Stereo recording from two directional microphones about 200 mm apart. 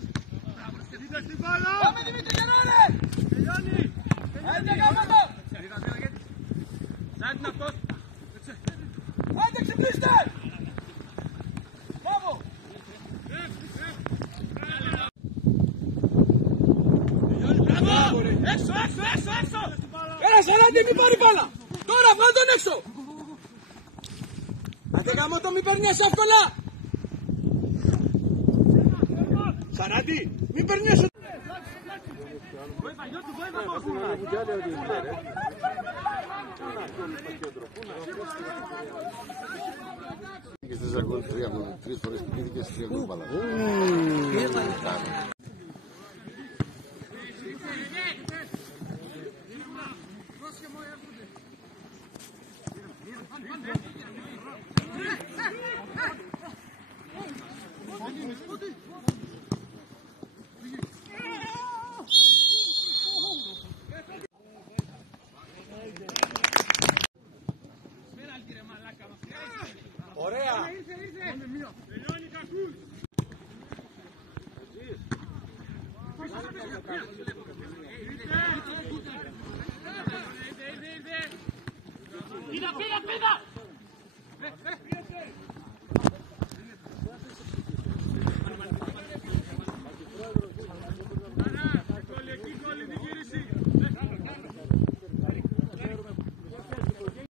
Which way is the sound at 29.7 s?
45° right (ahead or behind).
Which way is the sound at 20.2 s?
45° right (ahead or behind).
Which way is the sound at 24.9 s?
15° right (ahead or behind).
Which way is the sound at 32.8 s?
5° right (ahead or behind).